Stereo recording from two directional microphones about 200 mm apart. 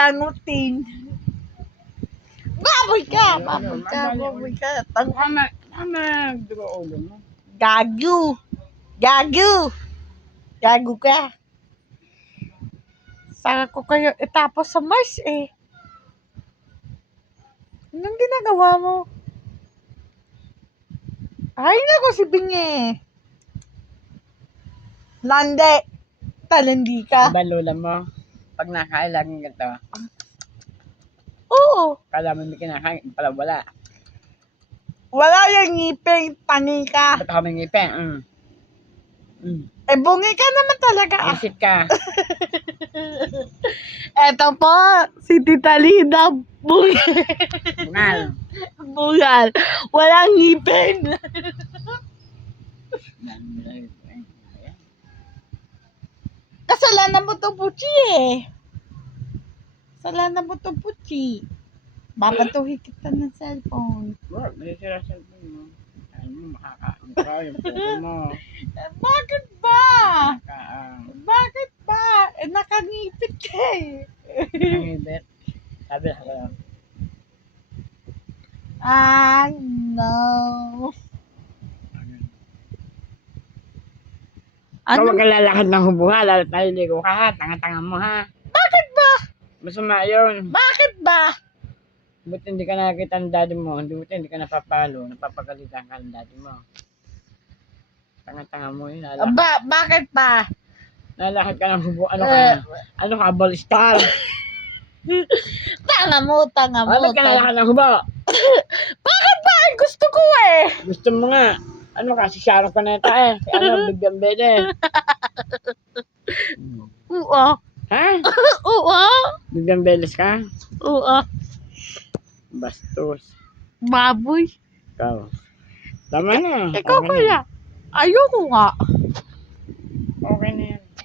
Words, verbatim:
Angutin. Baboy ka, baboy ka, baboy ka. Tang ama, ama draw ulo mo. Gago. Gago. Gago ka. Saka ko kayo itapos sa Mars eh. Anong ginagawa mo? Ay, nako si Bingi. Lande. Talandi ka. Diba lola mo? Pag nakain laging ganito. Oo. Kala mo may kinakain, pala wala. Wala yung ngipin, tani ka. Ba't ako may ngipin? Mm. Mm. Eh, bungi ka naman talaga. Isip ka. Eto po, si Tita Lida. Bungi. Bungal. Bungal. Walang ngipin. Kasalanan mo to, Puchi eh. Kasalanan mo to, Puchi. Babatuhin kita ng cellphone. Wag, may sira cellphone mo. Ay mo, makakaang ka yung phone mo. Bakit ba? Makakaang. Bakit ba? Eh, nakangipit ka eh. Nakangipit? Sabi na ka lang. I know. Ano? Huwag ka lalakad ng hubo ha, lalo tayo ligo ka ha, tanga-tanga mo ha. Bakit ba? Masama yun. Bakit ba? Buti hindi ka nakakita ng daddy mo, buti hindi ka napapalo, napapagalitan ka ng daddy mo. Tanga-tanga mo yun, lalakad. Ba bakit ba? Lalakad ka ng hubo, ano ka uh, ano ka, ball-star? Tanga mo, tanga mo. Ano ka lalakad ng hubo? Bakit ba? Gusto ko eh. Gusto mo nga. Ano kasi Sharon Cuneta eh. Ano, bigyan bede. Oo. Ha? Oo. Bigyan beles ka? Oo. Bastos. Baboy. Ikaw. Tama na. Ikaw okay kaya. Na. Ayoko nga. Okay na yan.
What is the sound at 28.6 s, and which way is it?
Speech, 15° left (ahead or behind).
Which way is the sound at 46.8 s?
25° left (ahead or behind).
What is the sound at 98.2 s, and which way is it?
Speech, 30° left (ahead or behind).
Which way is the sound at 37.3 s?
25° left (ahead or behind).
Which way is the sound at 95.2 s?
20° left (ahead or behind).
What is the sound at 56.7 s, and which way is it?
Speech, 20° left (ahead or behind).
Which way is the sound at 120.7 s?
10° left (ahead or behind).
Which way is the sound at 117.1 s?
5° left (ahead or behind).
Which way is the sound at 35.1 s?
10° left (ahead or behind).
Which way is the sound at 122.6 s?
25° left (ahead or behind).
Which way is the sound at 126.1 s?
35° left (ahead or behind).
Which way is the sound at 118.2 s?
20° left (ahead or behind).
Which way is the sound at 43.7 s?
25° left (ahead or behind).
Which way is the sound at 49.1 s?
Centre (ahead or behind).